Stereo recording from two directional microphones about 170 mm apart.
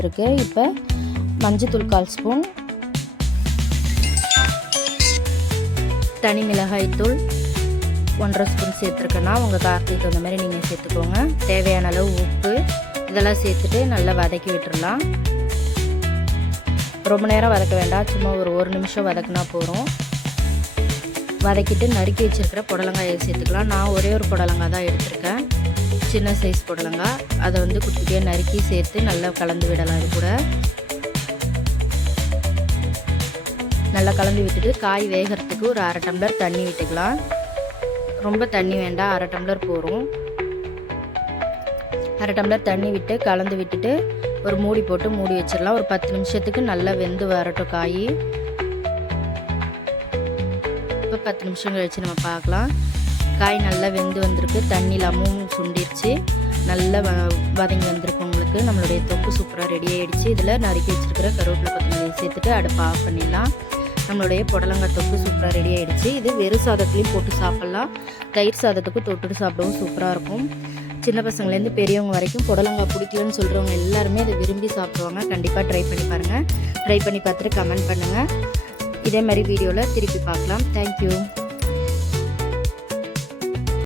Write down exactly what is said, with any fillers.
போட்டிருக்கு. இப்போ மஞ்சத்தூள் கால் ஸ்பூன், தனி மிளகாய் தூள் ஒன்றரை ஸ்பூன் சேர்த்துருக்கேன்னா உங்கள் காரத்துக்கு தகுந்த மாதிரி நீங்கள் சேர்த்துக்கோங்க. தேவையான அளவு உப்பு இதெல்லாம் சேர்த்துட்டு நல்லா வதக்கி விட்டுடலாம். ரொம்ப நேரம் வதக்க வேண்டாம், சும்மா ஒரு ஒரு நிமிஷம் வதக்குனா போகிறோம். வதக்கிட்டு நறுக்கி வச்சுருக்கிற புடலங்காயை சேர்த்துக்கலாம். நான் ஒரே ஒரு புடலங்காய் தான் எடுத்திருக்கேன், சின்ன சைஸ் புடலங்காய். அதை வந்து குட்டி குட்டியாக நறுக்கி சேர்த்து நல்லா கலந்து விடலாம். இது கூட நல்லா கலந்து விட்டுட்டு காய் வேகிறதுக்கு ஒரு அரை டம்ளர் தண்ணி விட்டுக்கலாம். ரொம்ப தண்ணி வேண்டாம், அரை டம்ளர் போகும். அரை டம்ளர் தண்ணி விட்டு கலந்து விட்டுட்டு ஒரு மூடி போட்டு மூடி வச்சிடலாம். ஒரு பத்து நிமிஷத்துக்கு நல்லா வெந்து வரட்டும் காய். இப்போ பத்து நிமிஷம் கழிச்சு நம்ம பார்க்கலாம். காய் நல்லா வெந்து வந்திருக்கு, தண்ணி இல்லாமல் சுண்டிருச்சு, நல்லா வ வதங்கி வந்திருக்கு. உங்களுக்கு நம்மளுடைய தொக்கு சூப்பராக ரெடி ஆகிடுச்சு. இதில் நறுக்கி வச்சுருக்கிற கருவேப்பிலை கொத்தமல்லி சேர்த்துட்டு அடுப்பை ஆஃப் பண்ணிடலாம். நம்மளுடைய புடலங்காய் தொக்கு சூப்பராக ரெடி ஆகிடுச்சு. இது வெறும் சாதத்துலேயும் போட்டு சாப்பிட்லாம், தயிர் சாதத்துக்கு தொட்டுட்டு சாப்பிடவும் சூப்பராக இருக்கும். சின்ன பசங்கள்லேருந்து பெரியவங்க வரைக்கும் புடலங்காய் பிடிக்கலன்னு சொல்கிறவங்க எல்லாருமே அதை விரும்பி சாப்பிடுவாங்க. கண்டிப்பாக ட்ரை பண்ணி பாருங்கள். ட்ரை பண்ணி பார்த்துட்டு கமெண்ட் பண்ணுங்கள். இதே மாதிரி வீடியோவில் திருப்பி பார்க்கலாம். தேங்க்யூ.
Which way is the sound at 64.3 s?
10° left (ahead or behind).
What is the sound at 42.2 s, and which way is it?
Speech, centre (ahead or behind).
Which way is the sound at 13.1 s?
5° left (ahead or behind).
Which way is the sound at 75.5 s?
15° left (ahead or behind).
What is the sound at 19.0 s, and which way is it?
Speech, 5° left (ahead or behind).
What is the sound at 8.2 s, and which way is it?
Speech, 5° left (ahead or behind).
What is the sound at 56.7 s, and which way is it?
Speech, 5° left (ahead or behind).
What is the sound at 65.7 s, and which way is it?
A woman's voice, 15° left (ahead or behind).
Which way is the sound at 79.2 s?
15° left (ahead or behind).